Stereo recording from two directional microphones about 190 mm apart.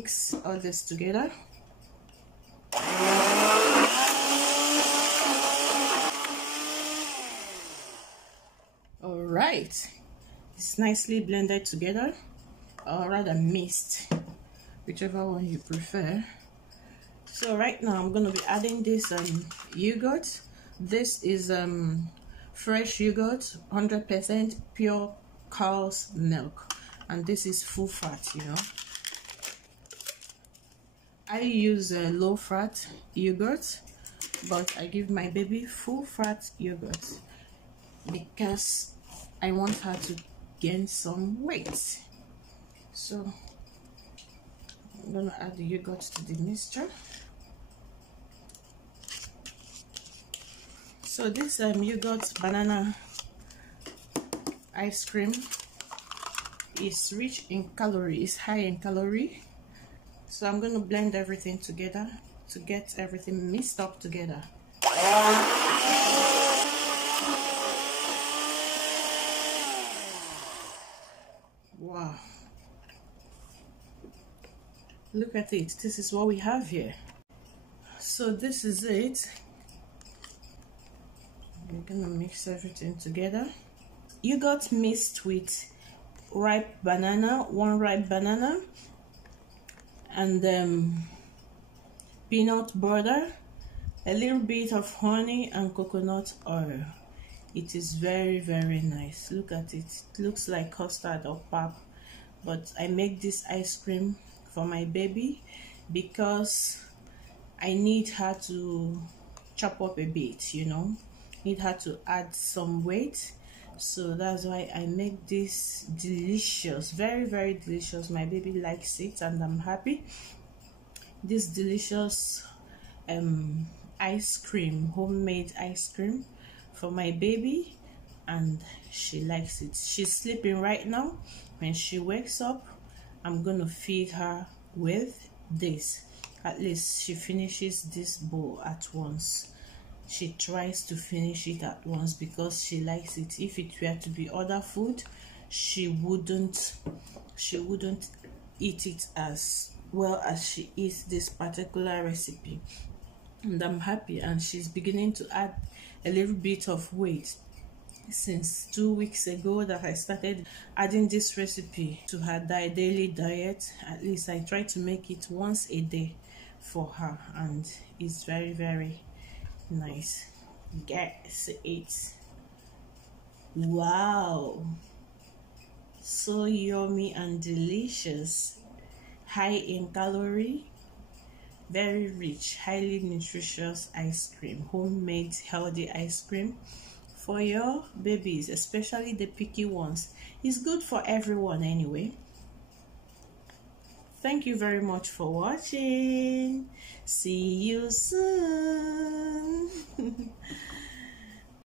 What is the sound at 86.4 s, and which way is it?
Speech, 50° right (ahead or behind).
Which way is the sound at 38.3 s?
50° right (ahead or behind).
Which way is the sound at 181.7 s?
50° right (ahead or behind).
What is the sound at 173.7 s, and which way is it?
Speech, 45° right (ahead or behind).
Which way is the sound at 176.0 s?
45° right (ahead or behind).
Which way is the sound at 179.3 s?
50° right (ahead or behind).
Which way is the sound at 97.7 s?
45° right (ahead or behind).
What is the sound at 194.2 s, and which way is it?
Speech, 45° right (ahead or behind).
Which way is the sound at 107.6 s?
50° right (ahead or behind).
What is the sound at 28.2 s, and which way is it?
Crumpling, 30° right (ahead or behind).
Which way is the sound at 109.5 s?
50° right (ahead or behind).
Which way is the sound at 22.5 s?
55° right (ahead or behind).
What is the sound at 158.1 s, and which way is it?
Speech, 55° right (ahead or behind).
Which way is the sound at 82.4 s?
50° right (ahead or behind).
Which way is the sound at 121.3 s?
50° right (ahead or behind).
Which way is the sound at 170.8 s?
45° right (ahead or behind).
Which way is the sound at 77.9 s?
50° right (ahead or behind).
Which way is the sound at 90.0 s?
50° right (ahead or behind).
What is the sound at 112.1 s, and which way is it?
Speech, 50° right (ahead or behind).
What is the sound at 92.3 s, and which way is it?
Speech, 50° right (ahead or behind).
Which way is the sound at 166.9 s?
50° right (ahead or behind).